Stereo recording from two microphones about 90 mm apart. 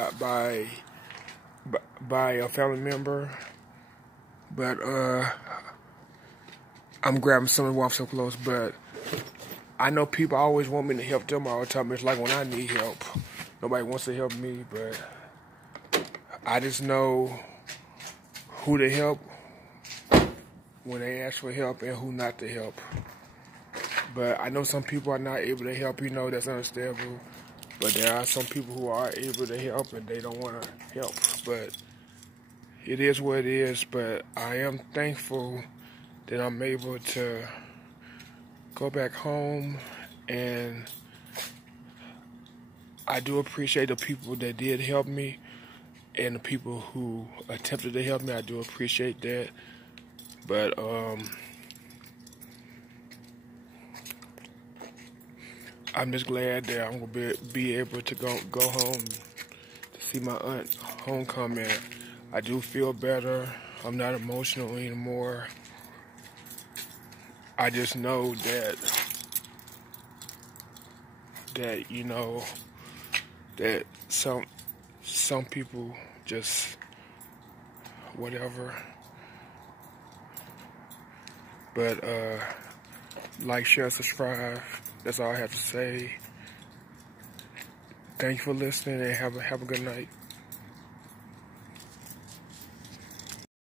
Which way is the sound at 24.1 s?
20° left (ahead or behind).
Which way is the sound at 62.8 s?
40° left (ahead or behind).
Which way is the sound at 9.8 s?
20° left (ahead or behind).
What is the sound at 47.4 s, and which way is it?
Speech, 40° left (ahead or behind).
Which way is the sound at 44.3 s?
45° left (ahead or behind).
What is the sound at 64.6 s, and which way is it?
Speech, 55° left (ahead or behind).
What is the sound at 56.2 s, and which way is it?
Speech, 45° left (ahead or behind).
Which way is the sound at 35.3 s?
40° left (ahead or behind).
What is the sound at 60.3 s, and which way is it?
Speech, 35° left (ahead or behind).